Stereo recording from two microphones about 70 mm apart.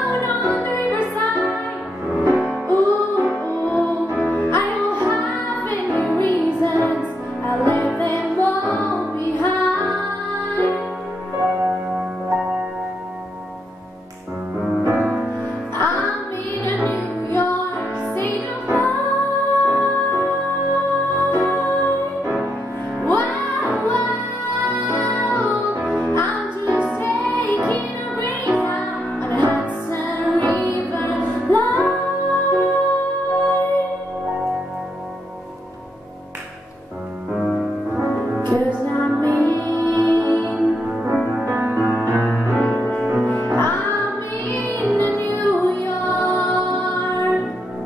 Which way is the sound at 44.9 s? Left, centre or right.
Left.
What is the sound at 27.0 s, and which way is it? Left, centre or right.
Music, left.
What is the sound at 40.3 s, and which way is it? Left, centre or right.
Music, right.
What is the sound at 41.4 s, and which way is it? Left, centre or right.
Music, right.